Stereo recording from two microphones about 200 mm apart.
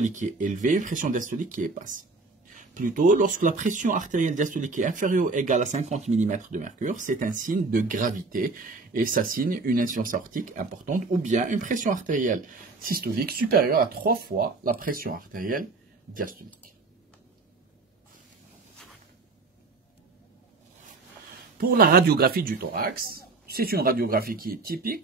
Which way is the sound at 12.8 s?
50° right (ahead or behind).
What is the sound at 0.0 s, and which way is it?
Speech, 40° right (ahead or behind).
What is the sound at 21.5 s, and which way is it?
Speech, 45° right (ahead or behind).